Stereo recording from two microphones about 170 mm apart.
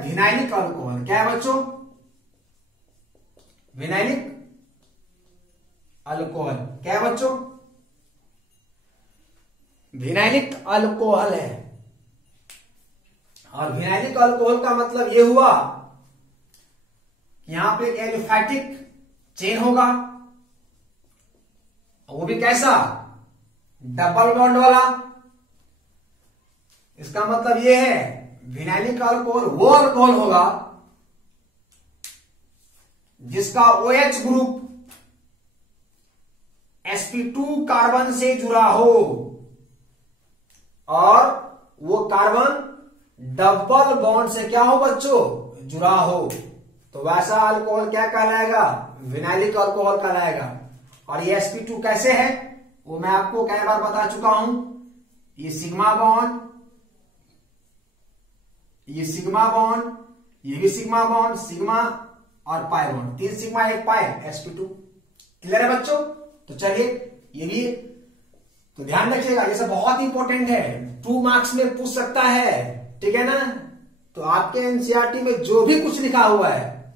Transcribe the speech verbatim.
Vinylic alcohol. क्या है बच्चों? Vinylic alcohol. क्या है बच्चों? विनाइलिक अल्कोहल है। और विनाइलिक अल्कोहल का मतलब यह हुआ कि यहां पे एलिफैटिक चेन होगा, वो भी कैसा? डबल बॉन्ड वाला। इसका मतलब यह है विनाइलिक अल्कोहल वो अल्कोहल होगा जिसका OH group S P to carbon से जुड़ा हो और वो कार्बन डबल बॉन्ड से क्या हो बच्चों? जुड़ा हो। तो वैसा अल्कोहल क्या कहलाएगा? विनाइलिक अल्कोहल कहलाएगा। और ये एस पी टू कैसे है वो मैं आपको कई बार बता चुका हूं। ये सिग्मा बॉन्ड, ये सिग्मा बॉन्ड, ये भी सिग्मा बॉन्ड, सिग्मा और पाई बॉन्ड, तीन सिग्मा एक पाई, एस पी टू। क्लियर है बच्चों? तो चलिए ये भी तो ध्यान रखिएगा, जैसे बहुत इंपॉर्टेंट है, टू मार्क्स में पूछ सकता है, ठीक है ना। तो आपके एनसीईआरटी में जो भी कुछ लिखा हुआ है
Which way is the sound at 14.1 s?
25° right (ahead or behind).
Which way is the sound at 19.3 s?
5° right (ahead or behind).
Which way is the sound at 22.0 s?
Centre (ahead or behind).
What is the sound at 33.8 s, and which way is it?
A man's voice, 10° right (ahead or behind).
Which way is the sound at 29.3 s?
10° right (ahead or behind).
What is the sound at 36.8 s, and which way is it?
A man's voice, 5° right (ahead or behind).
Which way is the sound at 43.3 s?
25° right (ahead or behind).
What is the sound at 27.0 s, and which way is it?
A man's voice, centre (ahead or behind).